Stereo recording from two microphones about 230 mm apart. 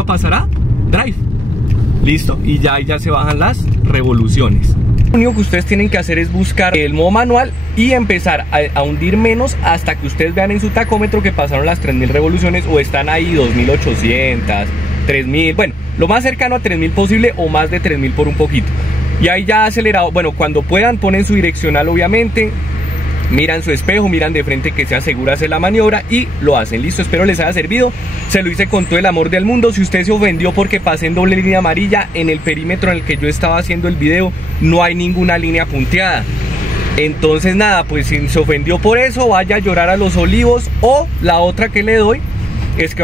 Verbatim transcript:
pasará drive. Listo, y ya, ya se bajan las revoluciones. Lo único que ustedes tienen que hacer es buscar el modo manual y empezar a, a hundir menos hasta que ustedes vean en su tacómetro que pasaron las tres mil revoluciones o están ahí dos mil ochocientos, tres mil, bueno, lo más cercano a tres mil posible o más de tres mil por un poquito. Y ahí ya acelerado, bueno, cuando puedan ponen su direccional obviamente, miran su espejo, miran de frente que sea segura hacer la maniobra y lo hacen. Listo, espero les haya servido. Se lo hice con todo el amor del mundo. Si usted se ofendió porque pasé en doble línea amarilla, en el perímetro en el que yo estaba haciendo el video no hay ninguna línea punteada. Entonces nada, pues si se ofendió por eso, vaya a llorar a los olivos. O la otra que le doy es que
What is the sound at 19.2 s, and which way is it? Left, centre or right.
Speech, centre.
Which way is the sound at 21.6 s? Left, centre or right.
Centre.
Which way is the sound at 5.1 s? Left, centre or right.
Centre.